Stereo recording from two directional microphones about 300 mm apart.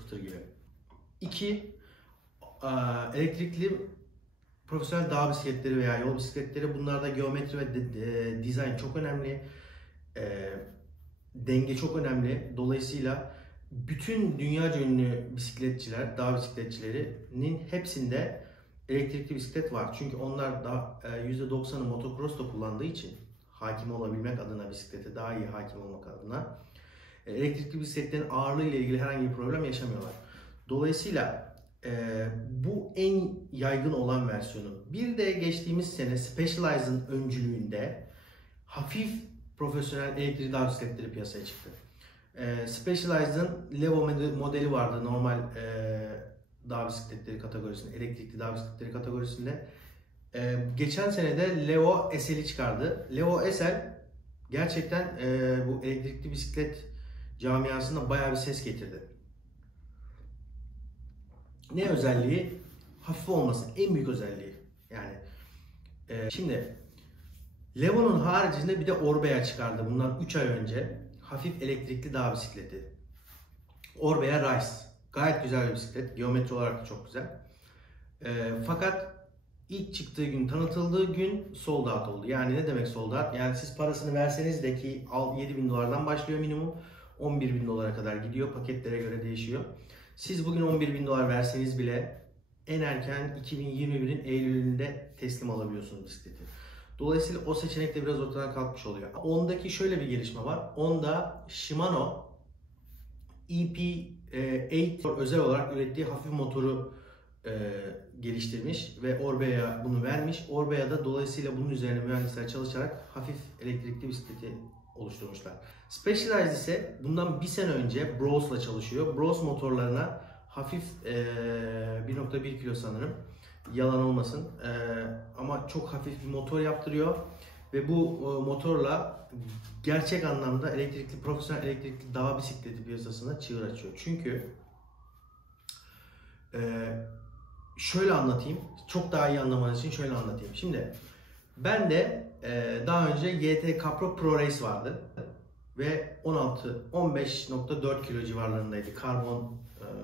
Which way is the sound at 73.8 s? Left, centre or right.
Centre.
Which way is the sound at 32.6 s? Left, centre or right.
Centre.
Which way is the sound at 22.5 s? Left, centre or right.
Centre.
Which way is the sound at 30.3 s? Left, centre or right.
Centre.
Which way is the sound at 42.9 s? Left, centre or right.
Centre.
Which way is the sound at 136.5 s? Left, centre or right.
Centre.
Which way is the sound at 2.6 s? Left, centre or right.
Centre.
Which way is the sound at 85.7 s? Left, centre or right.
Centre.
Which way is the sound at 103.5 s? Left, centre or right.
Centre.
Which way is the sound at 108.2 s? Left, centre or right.
Centre.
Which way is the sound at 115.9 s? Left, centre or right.
Centre.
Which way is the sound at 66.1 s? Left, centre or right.
Centre.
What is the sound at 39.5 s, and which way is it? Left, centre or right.
A man's voice, centre.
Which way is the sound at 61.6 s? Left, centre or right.
Centre.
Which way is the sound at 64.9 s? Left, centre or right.
Centre.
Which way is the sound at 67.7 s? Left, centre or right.
Centre.